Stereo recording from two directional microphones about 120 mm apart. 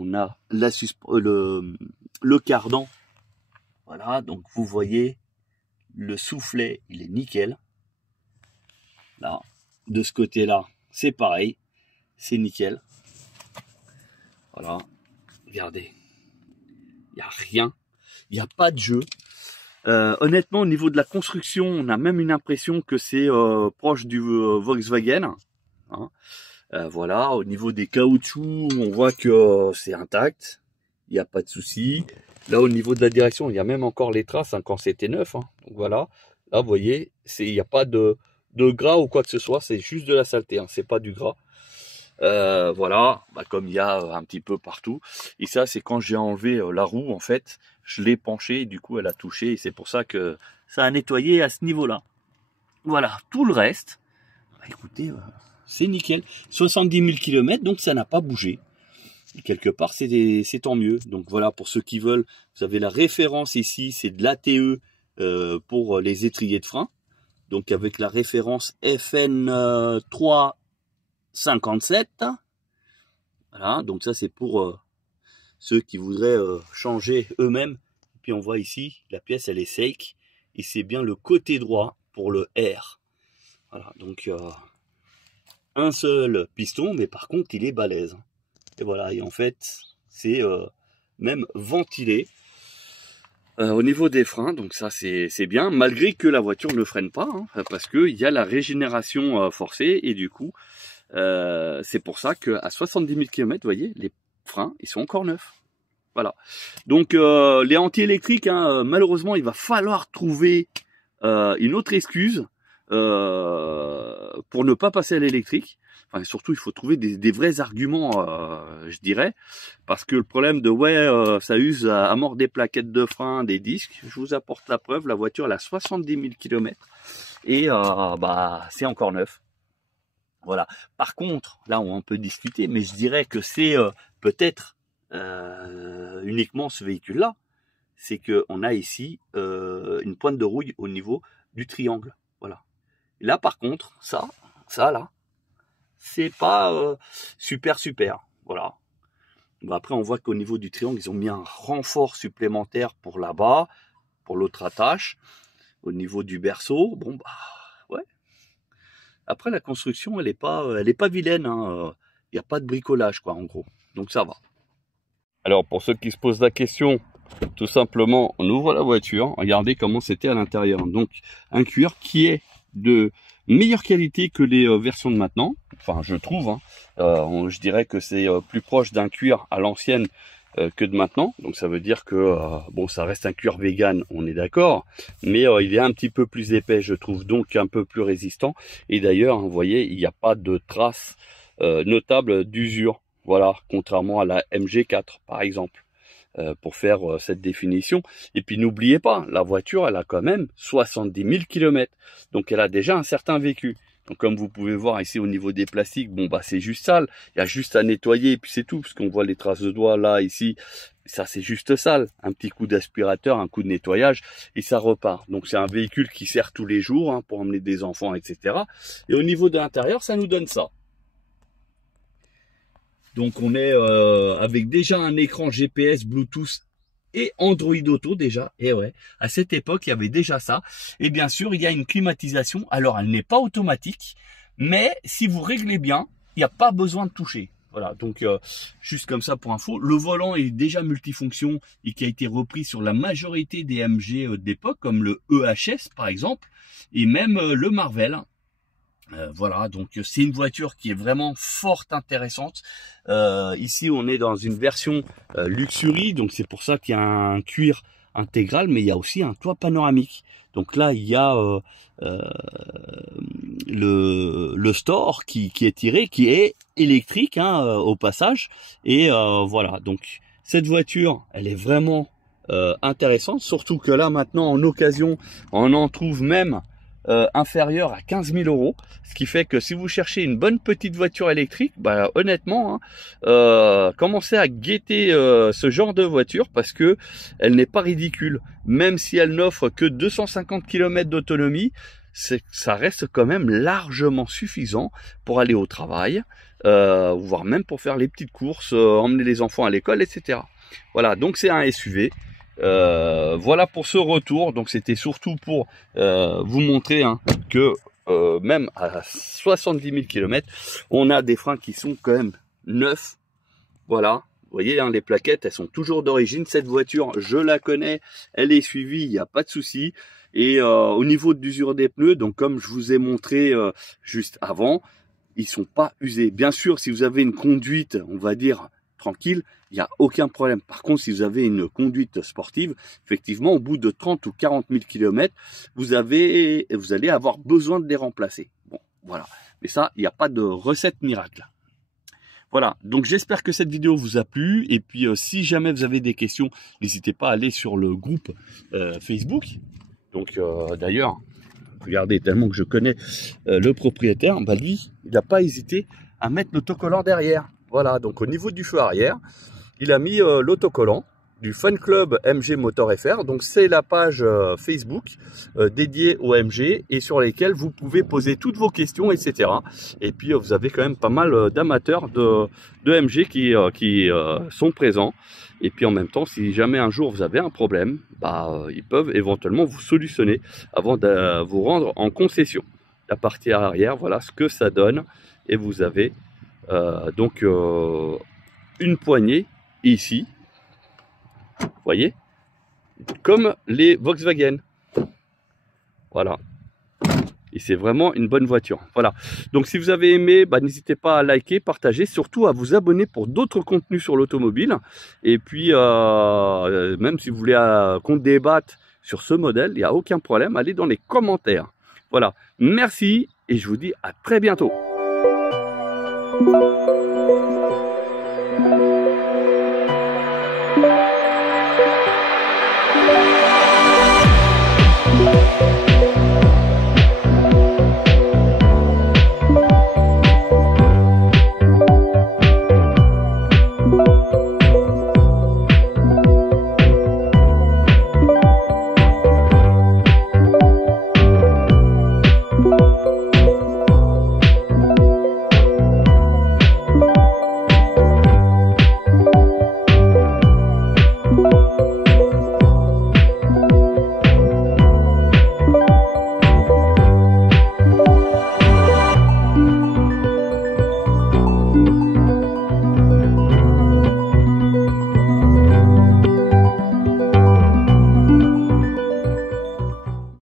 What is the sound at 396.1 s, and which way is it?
Speech, 5° right (ahead or behind).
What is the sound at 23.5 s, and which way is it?
Speech, 20° right (ahead or behind).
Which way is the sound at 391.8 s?
10° right (ahead or behind).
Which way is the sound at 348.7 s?
60° right (ahead or behind).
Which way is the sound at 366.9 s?
15° right (ahead or behind).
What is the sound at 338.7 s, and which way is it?
Pig, 25° right (ahead or behind).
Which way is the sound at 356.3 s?
5° right (ahead or behind).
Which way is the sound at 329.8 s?
15° right (ahead or behind).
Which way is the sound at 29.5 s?
20° right (ahead or behind).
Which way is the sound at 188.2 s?
15° right (ahead or behind).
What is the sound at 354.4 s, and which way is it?
Speech, 40° right (ahead or behind).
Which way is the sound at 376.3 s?
10° right (ahead or behind).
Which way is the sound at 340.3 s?
30° right (ahead or behind).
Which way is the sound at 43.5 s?
Centre (ahead or behind).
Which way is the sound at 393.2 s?
10° right (ahead or behind).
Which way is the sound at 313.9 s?
30° right (ahead or behind).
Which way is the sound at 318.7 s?
15° right (ahead or behind).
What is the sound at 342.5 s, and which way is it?
Speech, 30° right (ahead or behind).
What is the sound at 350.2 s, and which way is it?
Speech, 30° right (ahead or behind).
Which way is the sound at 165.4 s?
5° right (ahead or behind).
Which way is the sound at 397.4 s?
5° right (ahead or behind).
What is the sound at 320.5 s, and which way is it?
Speech, 15° right (ahead or behind).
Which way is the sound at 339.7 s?
20° right (ahead or behind).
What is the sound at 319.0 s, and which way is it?
Speech, 35° right (ahead or behind).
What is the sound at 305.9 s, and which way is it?
Speech, 10° right (ahead or behind).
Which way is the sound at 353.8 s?
60° right (ahead or behind).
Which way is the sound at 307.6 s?
5° right (ahead or behind).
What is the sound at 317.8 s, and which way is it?
Speech, 30° right (ahead or behind).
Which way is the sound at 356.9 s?
25° right (ahead or behind).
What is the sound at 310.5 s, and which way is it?
Speech, 20° right (ahead or behind).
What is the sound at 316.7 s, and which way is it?
Speech, 10° right (ahead or behind).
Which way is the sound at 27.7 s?
40° right (ahead or behind).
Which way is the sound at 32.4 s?
5° left (ahead or behind).